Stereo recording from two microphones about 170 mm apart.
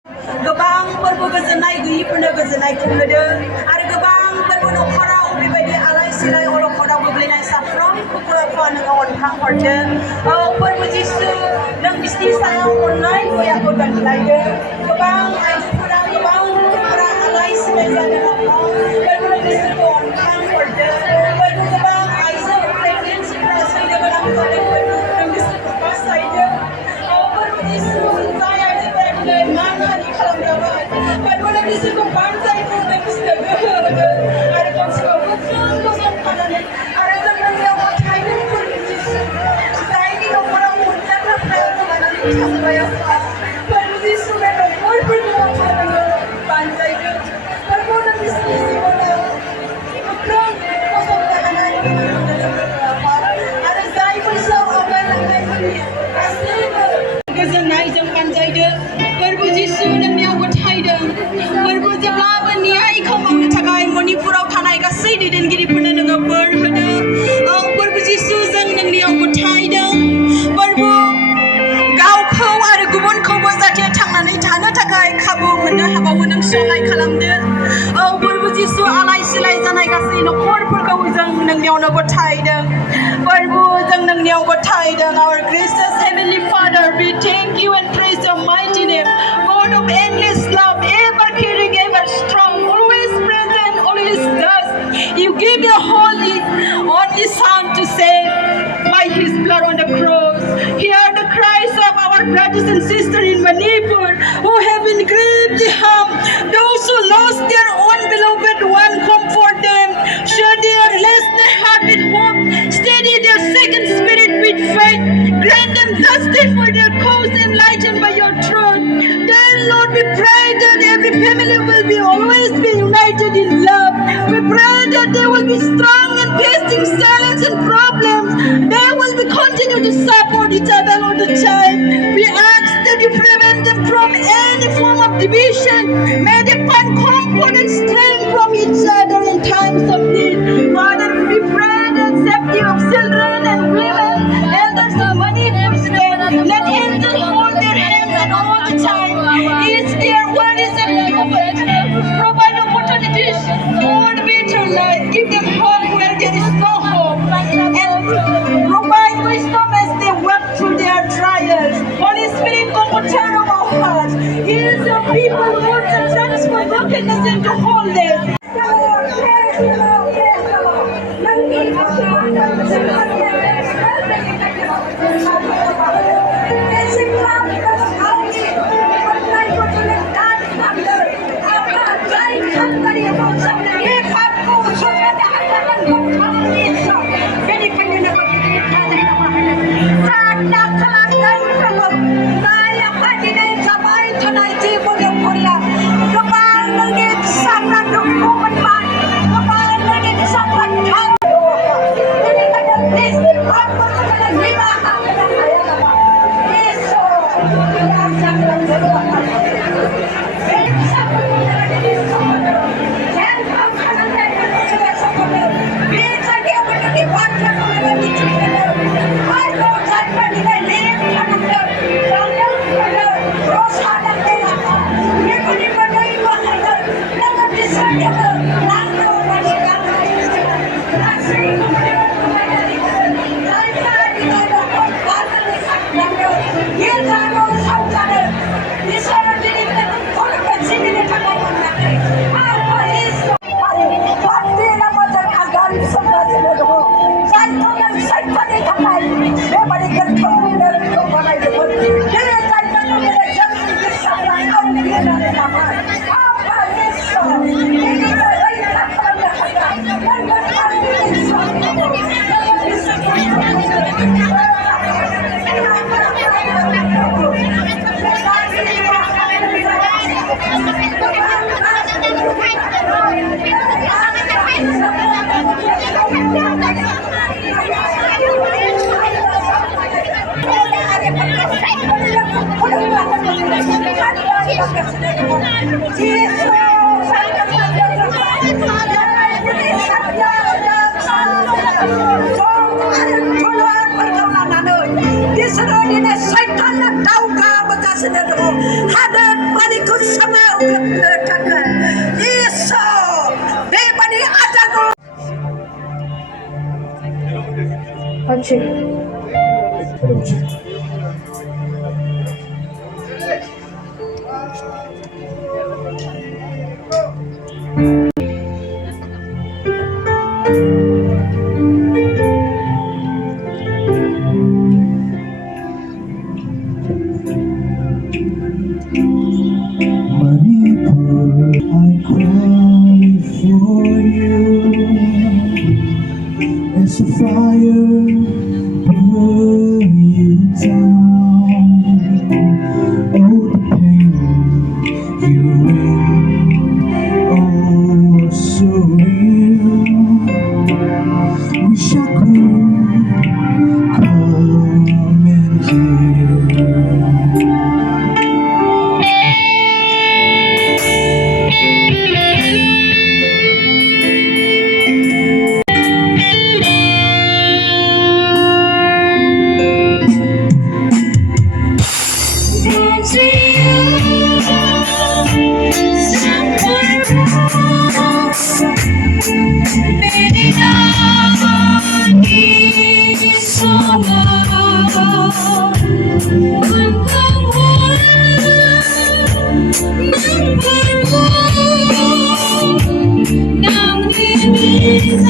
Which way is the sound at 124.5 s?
20° right (ahead or behind).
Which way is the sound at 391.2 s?
30° right (ahead or behind).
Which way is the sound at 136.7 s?
40° left (ahead or behind).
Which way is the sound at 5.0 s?
35° left (ahead or behind).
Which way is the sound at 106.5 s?
40° left (ahead or behind).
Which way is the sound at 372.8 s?
20° left (ahead or behind).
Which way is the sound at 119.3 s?
25° left (ahead or behind).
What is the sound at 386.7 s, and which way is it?
Music, 35° left (ahead or behind).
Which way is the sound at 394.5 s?
10° left (ahead or behind).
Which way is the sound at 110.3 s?
40° left (ahead or behind).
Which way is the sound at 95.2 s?
35° left (ahead or behind).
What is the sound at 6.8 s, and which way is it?
Chatter, 35° left (ahead or behind).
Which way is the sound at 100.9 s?
50° left (ahead or behind).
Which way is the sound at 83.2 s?
15° right (ahead or behind).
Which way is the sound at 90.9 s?
45° left (ahead or behind).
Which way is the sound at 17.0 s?
35° left (ahead or behind).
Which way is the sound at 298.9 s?
40° right (ahead or behind).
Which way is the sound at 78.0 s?
10° right (ahead or behind).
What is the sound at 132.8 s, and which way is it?
Music, 25° left (ahead or behind).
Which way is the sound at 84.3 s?
15° left (ahead or behind).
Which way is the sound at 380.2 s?
10° right (ahead or behind).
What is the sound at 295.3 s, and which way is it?
Music, 70° right (ahead or behind).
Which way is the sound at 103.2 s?
45° left (ahead or behind).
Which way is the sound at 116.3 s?
20° left (ahead or behind).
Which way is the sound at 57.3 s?
90° right.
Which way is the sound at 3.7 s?
35° left (ahead or behind).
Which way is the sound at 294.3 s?
75° right (ahead or behind).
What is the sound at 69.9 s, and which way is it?
Music, 40° right (ahead or behind).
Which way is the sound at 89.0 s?
40° left (ahead or behind).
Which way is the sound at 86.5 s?
30° left (ahead or behind).